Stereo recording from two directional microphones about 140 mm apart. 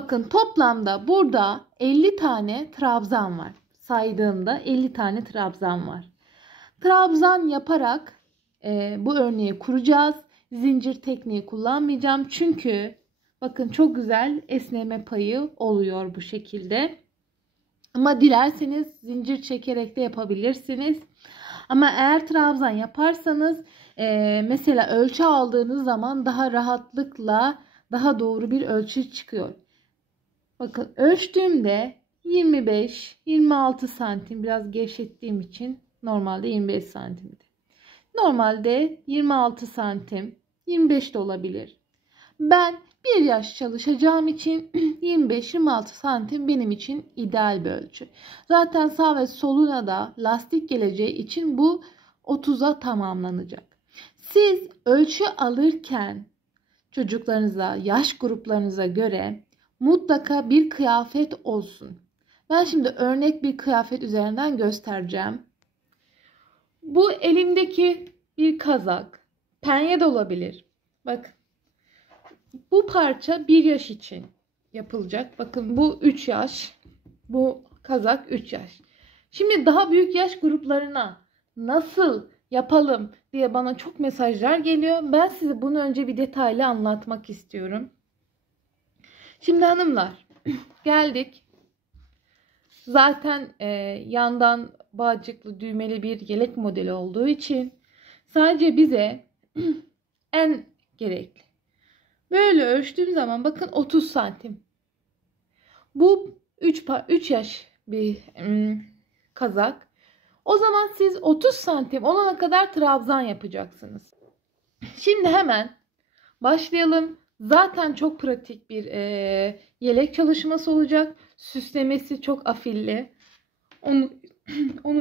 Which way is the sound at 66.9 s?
45° right (ahead or behind).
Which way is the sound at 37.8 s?
40° right (ahead or behind).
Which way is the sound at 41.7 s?
30° right (ahead or behind).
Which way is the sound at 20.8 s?
35° right (ahead or behind).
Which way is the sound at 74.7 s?
60° right (ahead or behind).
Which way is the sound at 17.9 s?
30° right (ahead or behind).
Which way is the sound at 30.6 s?
30° right (ahead or behind).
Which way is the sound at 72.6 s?
40° right (ahead or behind).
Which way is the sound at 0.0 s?
30° right (ahead or behind).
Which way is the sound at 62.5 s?
35° right (ahead or behind).